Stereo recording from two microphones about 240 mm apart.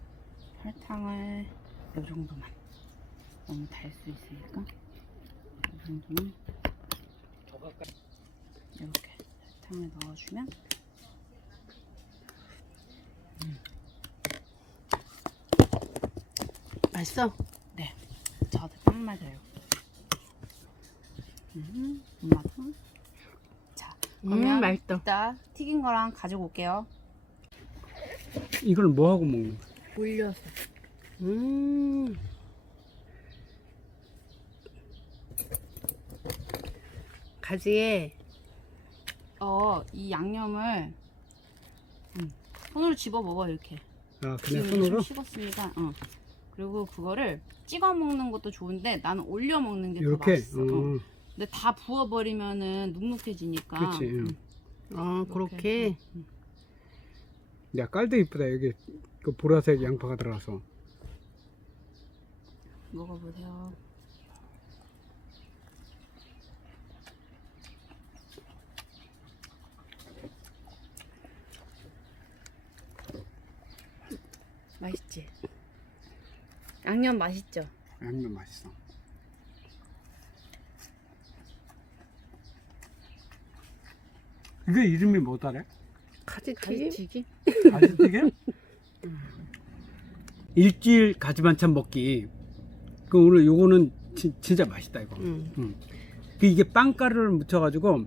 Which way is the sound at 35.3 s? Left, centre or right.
Left.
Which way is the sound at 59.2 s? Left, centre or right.
Centre.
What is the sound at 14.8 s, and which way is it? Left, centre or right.
Chopping, left.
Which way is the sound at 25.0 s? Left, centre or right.
Centre.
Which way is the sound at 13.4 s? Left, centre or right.
Centre.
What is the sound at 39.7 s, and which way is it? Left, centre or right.
Speech, right.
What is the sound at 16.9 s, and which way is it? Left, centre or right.
Speech, centre.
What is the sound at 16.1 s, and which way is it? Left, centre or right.
Clip-clop, left.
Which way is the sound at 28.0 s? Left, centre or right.
Right.